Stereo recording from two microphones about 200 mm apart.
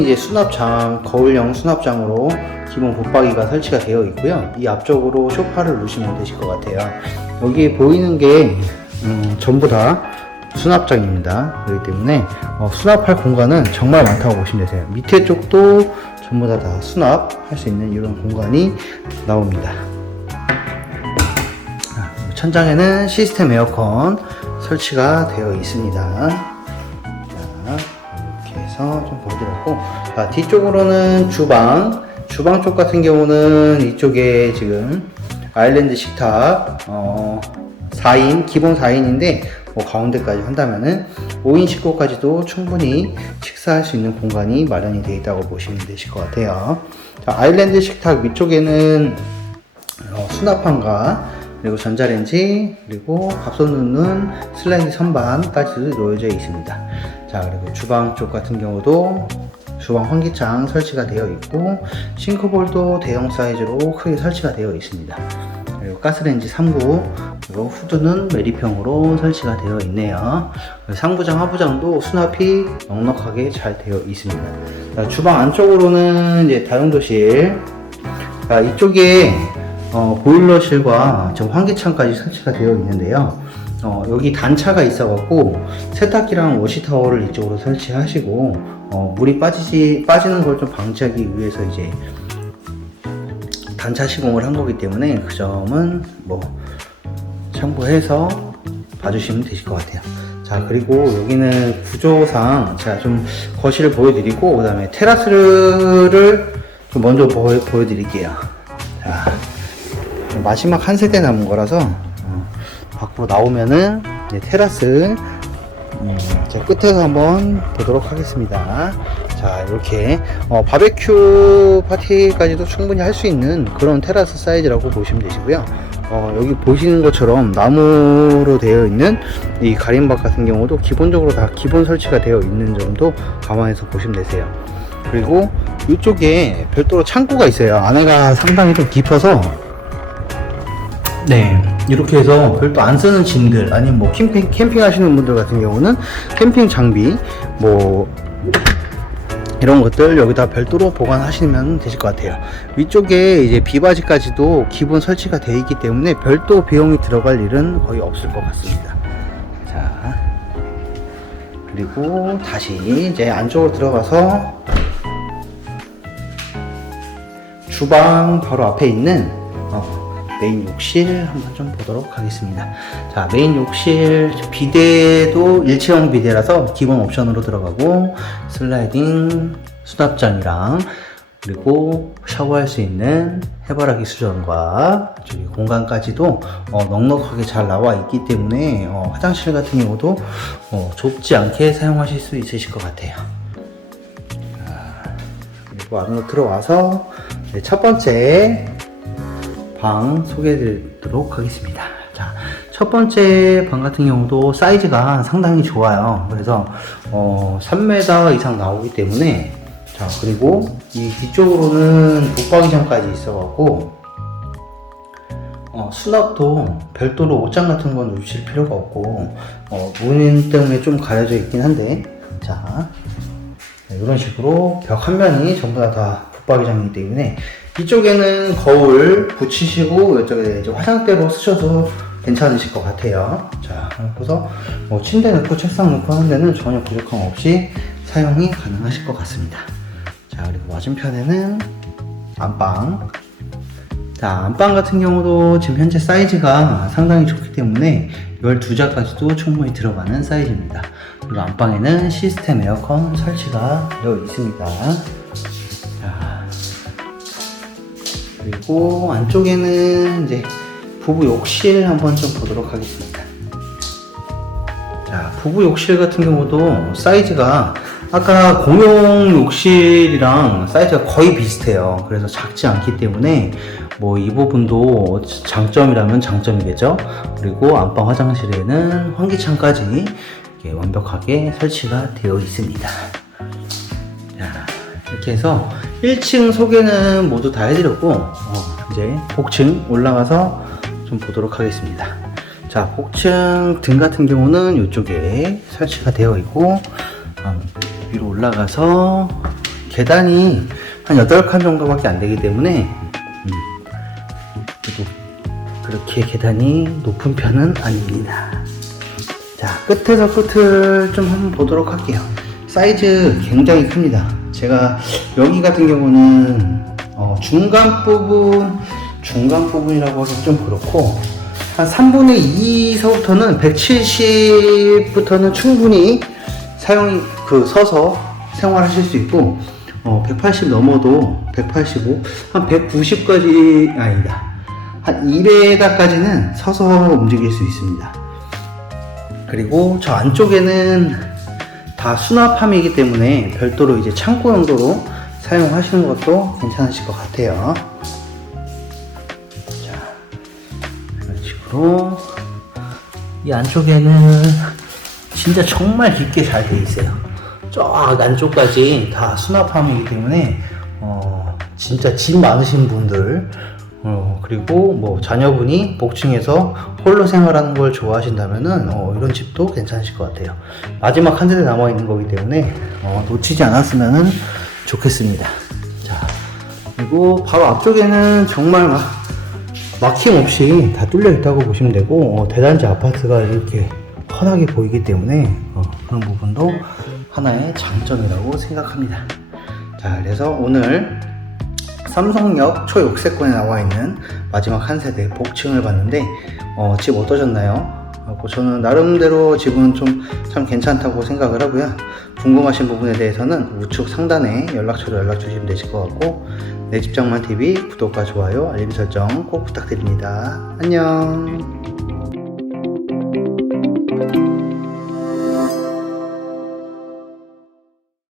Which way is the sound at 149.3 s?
Centre (ahead or behind).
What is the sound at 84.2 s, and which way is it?
Speech, centre (ahead or behind).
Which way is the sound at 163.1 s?
5° right (ahead or behind).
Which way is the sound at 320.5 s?
15° right (ahead or behind).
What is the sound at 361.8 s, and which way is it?
Speech, 15° right (ahead or behind).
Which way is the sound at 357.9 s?
25° right (ahead or behind).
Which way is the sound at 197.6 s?
15° right (ahead or behind).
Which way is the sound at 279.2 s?
Centre (ahead or behind).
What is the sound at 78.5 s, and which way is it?
Speech, 10° right (ahead or behind).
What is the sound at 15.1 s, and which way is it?
Speech, centre (ahead or behind).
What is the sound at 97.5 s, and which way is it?
Speech, 5° right (ahead or behind).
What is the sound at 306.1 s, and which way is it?
Speech, 10° right (ahead or behind).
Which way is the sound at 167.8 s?
10° right (ahead or behind).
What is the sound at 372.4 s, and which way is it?
Speech, 10° right (ahead or behind).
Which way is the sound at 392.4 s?
15° right (ahead or behind).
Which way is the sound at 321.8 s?
10° right (ahead or behind).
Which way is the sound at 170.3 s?
5° right (ahead or behind).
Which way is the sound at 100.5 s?
15° right (ahead or behind).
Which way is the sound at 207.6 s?
5° right (ahead or behind).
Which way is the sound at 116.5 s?
20° right (ahead or behind).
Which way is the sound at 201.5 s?
10° right (ahead or behind).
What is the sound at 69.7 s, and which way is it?
Speech, centre (ahead or behind).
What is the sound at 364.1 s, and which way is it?
A man's voice, centre (ahead or behind).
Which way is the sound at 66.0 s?
Centre (ahead or behind).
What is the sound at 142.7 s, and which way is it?
Speech, 5° left (ahead or behind).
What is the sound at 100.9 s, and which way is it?
Speech, centre (ahead or behind).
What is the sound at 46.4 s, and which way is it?
A man's voice, 5° left (ahead or behind).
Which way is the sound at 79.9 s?
5° left (ahead or behind).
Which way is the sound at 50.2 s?
Centre (ahead or behind).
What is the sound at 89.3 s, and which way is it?
Speech, 10° right (ahead or behind).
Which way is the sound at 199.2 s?
Centre (ahead or behind).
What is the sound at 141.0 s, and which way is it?
Music, 5° right (ahead or behind).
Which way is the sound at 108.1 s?
5° right (ahead or behind).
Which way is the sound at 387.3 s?
25° right (ahead or behind).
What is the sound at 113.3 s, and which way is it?
Speech, centre (ahead or behind).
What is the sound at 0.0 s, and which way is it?
Speech, centre (ahead or behind).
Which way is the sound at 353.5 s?
10° right (ahead or behind).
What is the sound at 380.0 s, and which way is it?
Speech, 20° right (ahead or behind).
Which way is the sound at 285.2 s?
5° right (ahead or behind).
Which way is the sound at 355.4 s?
10° right (ahead or behind).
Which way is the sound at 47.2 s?
Centre (ahead or behind).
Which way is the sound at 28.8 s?
5° left (ahead or behind).